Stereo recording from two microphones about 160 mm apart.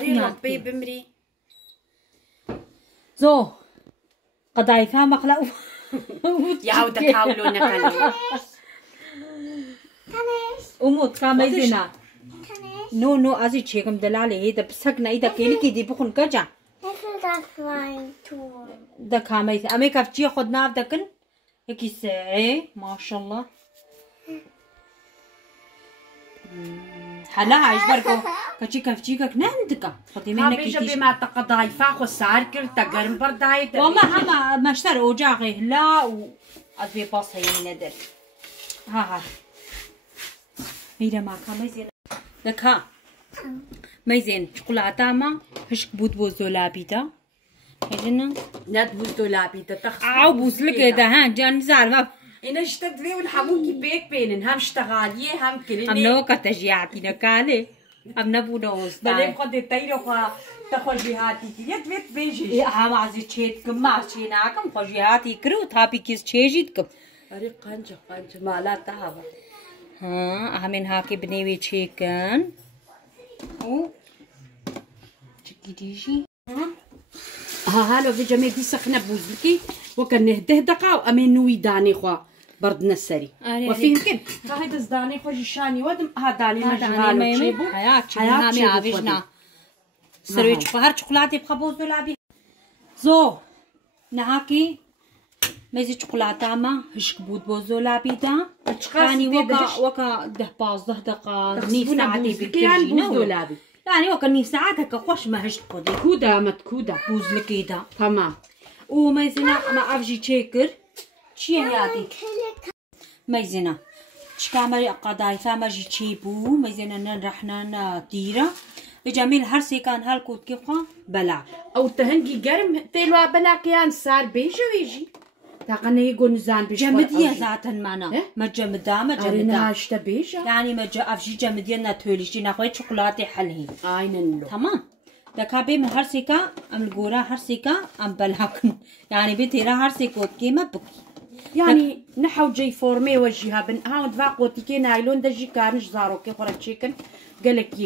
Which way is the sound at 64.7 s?
90° left.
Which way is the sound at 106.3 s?
50° right (ahead or behind).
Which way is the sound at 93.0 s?
55° right (ahead or behind).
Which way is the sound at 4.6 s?
50° left (ahead or behind).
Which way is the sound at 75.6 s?
90° left.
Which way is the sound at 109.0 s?
10° left (ahead or behind).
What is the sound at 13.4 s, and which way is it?
A woman's voice, 30° right (ahead or behind).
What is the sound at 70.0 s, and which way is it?
Speech, 60° left (ahead or behind).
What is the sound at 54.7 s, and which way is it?
Speech, 90° left.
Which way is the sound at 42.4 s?
90° left.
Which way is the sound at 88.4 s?
75° left (ahead or behind).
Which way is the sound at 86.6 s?
90° left.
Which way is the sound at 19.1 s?
25° left (ahead or behind).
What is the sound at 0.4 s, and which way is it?
Speech, 50° left (ahead or behind).